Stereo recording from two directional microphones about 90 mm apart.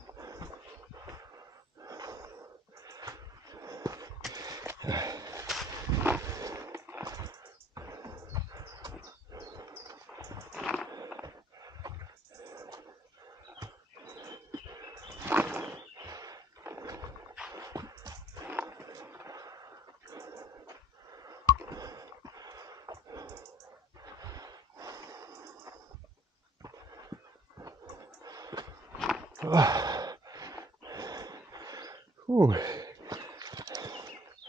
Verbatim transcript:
Oh. Ooh.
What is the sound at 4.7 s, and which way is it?
Dog, 45° right (ahead or behind).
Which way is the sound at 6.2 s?
40° right (ahead or behind).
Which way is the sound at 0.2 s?
40° right (ahead or behind).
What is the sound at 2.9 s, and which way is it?
Music, 45° right (ahead or behind).